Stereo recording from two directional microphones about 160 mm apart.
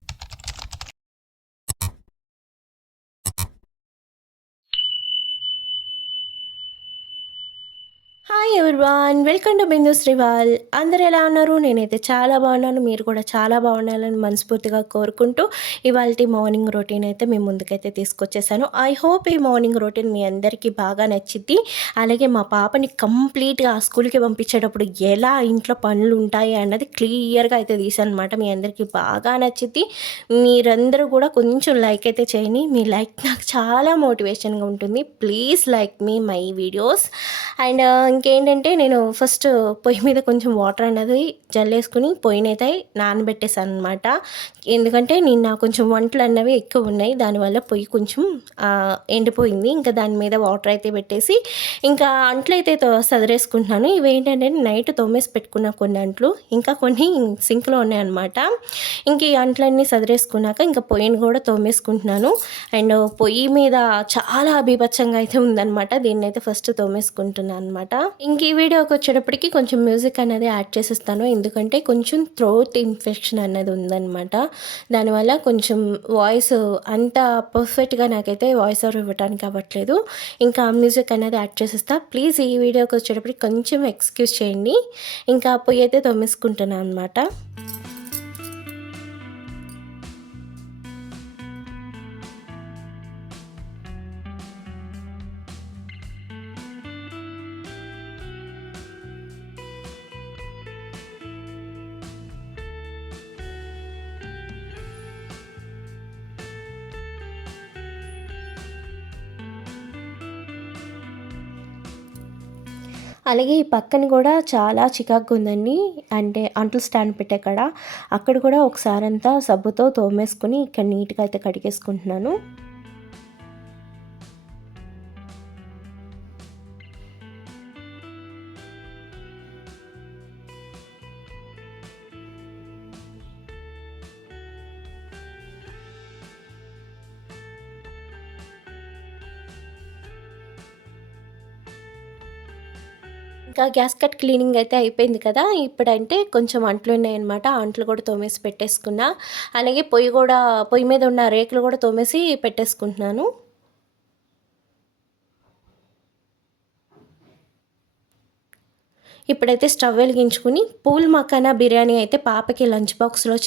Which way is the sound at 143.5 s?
35° right (ahead or behind).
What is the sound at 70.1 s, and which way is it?
A woman's voice, 30° right (ahead or behind).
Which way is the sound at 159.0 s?
35° right (ahead or behind).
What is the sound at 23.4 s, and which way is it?
Speech, 35° right (ahead or behind).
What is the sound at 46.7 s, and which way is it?
Speech, 35° right (ahead or behind).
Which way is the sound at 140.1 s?
Centre (ahead or behind).